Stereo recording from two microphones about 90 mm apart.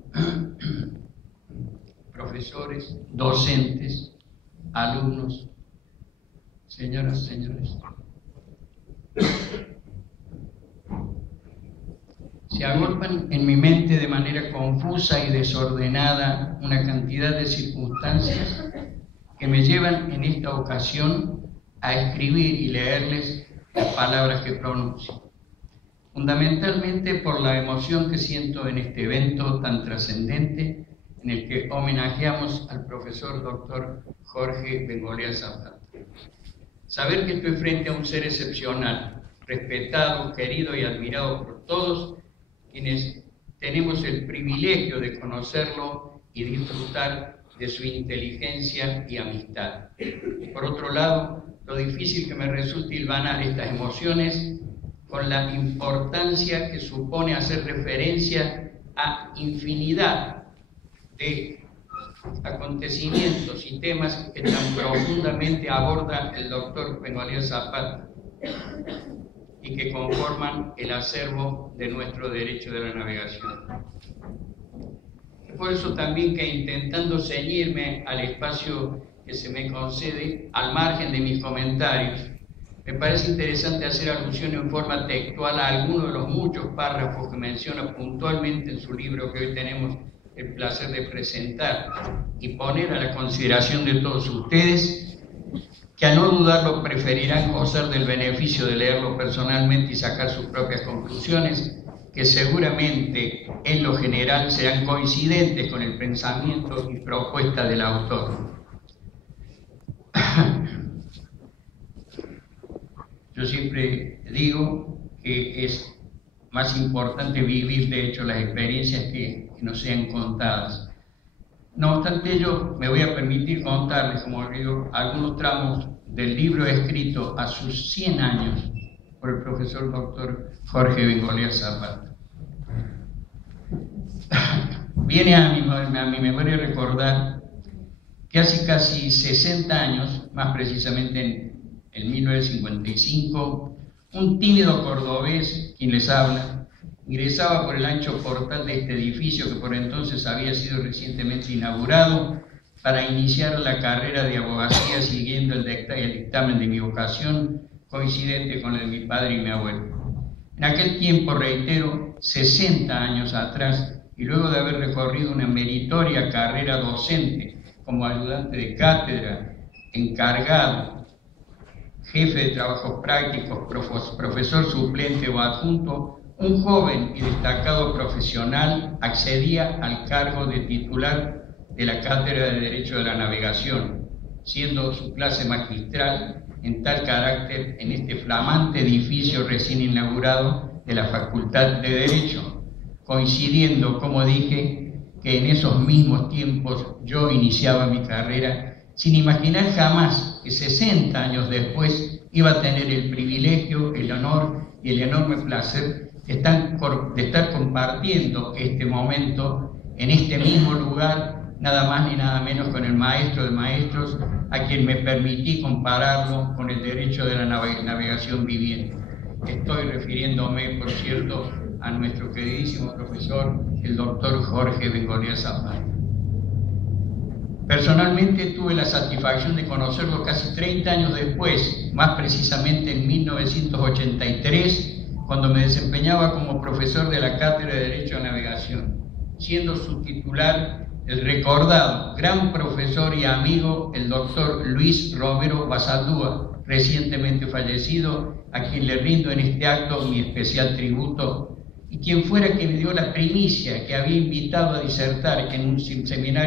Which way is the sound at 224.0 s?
15° left (ahead or behind).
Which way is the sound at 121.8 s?
15° left (ahead or behind).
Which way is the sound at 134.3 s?
20° left (ahead or behind).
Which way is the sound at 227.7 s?
15° left (ahead or behind).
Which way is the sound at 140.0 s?
15° left (ahead or behind).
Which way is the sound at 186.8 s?
15° left (ahead or behind).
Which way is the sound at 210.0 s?
15° left (ahead or behind).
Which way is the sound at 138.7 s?
20° left (ahead or behind).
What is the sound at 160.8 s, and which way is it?
A man's voice, 15° left (ahead or behind).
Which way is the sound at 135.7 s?
20° left (ahead or behind).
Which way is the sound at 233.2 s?
15° left (ahead or behind).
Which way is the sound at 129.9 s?
15° left (ahead or behind).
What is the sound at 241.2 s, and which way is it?
A man's voice, 15° left (ahead or behind).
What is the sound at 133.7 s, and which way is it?
Dog, centre (ahead or behind).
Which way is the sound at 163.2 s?
15° left (ahead or behind).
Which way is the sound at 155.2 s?
15° left (ahead or behind).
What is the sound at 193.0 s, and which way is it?
Speech, 15° left (ahead or behind).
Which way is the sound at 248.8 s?
15° left (ahead or behind).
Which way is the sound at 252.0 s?
15° left (ahead or behind).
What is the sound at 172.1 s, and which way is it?
A man's voice, 20° left (ahead or behind).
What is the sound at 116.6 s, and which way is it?
A man's voice, 15° left (ahead or behind).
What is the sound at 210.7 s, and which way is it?
A man's voice, 15° left (ahead or behind).